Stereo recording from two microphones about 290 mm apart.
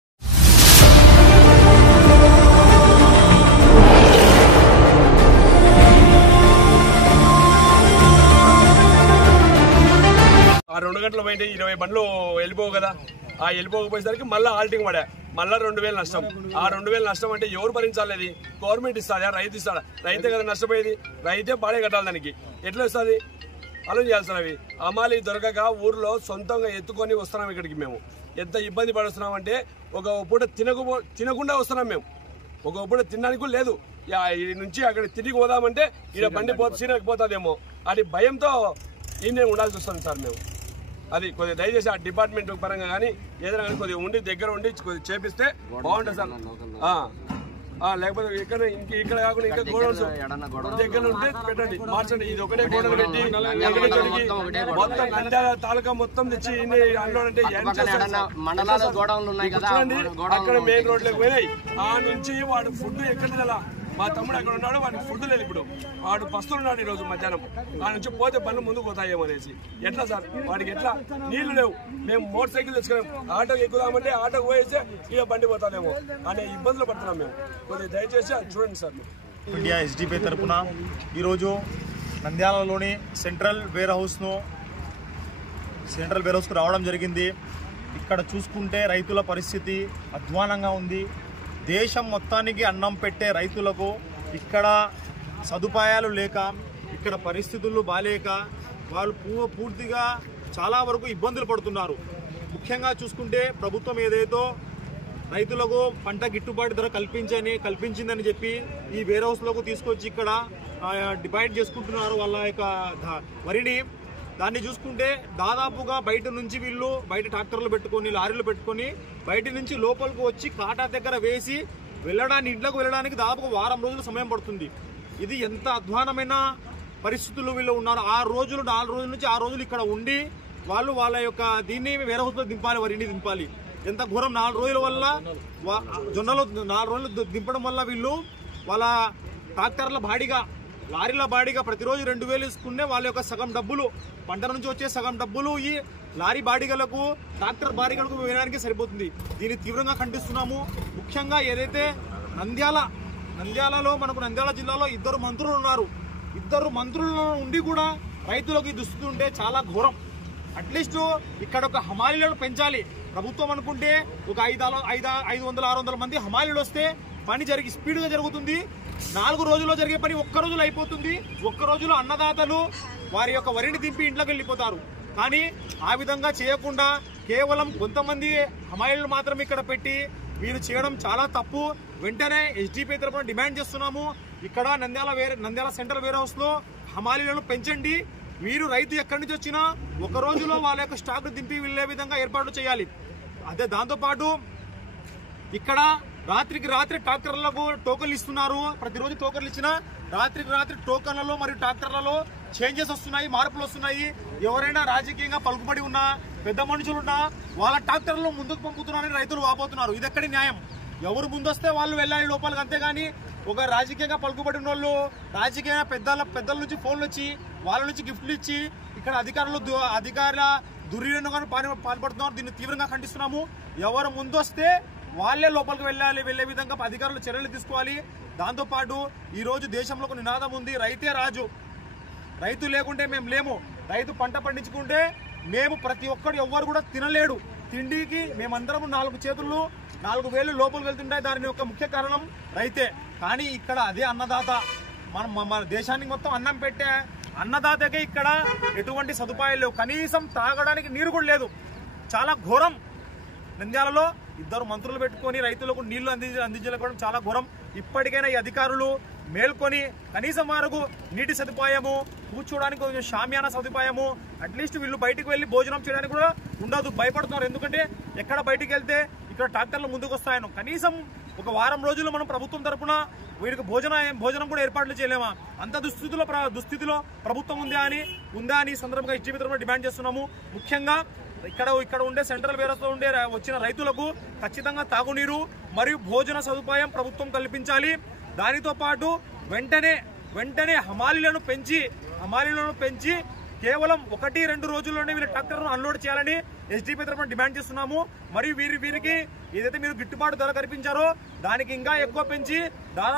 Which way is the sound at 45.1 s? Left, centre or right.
Centre.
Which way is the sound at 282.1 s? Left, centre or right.
Centre.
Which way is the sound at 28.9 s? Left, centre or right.
Centre.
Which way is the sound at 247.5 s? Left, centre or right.
Centre.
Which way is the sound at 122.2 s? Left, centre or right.
Centre.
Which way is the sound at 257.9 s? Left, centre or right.
Centre.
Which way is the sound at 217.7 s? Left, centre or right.
Centre.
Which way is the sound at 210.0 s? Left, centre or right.
Centre.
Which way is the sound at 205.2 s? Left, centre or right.
Centre.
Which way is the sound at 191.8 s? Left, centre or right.
Centre.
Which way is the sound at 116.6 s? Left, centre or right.
Centre.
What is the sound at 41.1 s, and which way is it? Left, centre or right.
Speech, centre.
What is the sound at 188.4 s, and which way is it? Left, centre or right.
Speech, centre.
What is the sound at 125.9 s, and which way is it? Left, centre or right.
Speech, centre.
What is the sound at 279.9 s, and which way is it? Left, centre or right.
A man's voice, centre.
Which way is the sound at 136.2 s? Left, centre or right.
Centre.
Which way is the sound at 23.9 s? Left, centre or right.
Centre.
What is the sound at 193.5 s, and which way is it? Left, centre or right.
Speech, centre.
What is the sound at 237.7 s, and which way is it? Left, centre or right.
A man's voice, centre.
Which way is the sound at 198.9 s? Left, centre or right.
Centre.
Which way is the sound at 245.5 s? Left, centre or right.
Centre.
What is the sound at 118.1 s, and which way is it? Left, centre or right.
Speech, centre.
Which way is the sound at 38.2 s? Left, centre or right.
Centre.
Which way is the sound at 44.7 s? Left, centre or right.
Centre.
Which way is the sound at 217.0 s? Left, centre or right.
Centre.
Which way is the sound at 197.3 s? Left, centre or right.
Centre.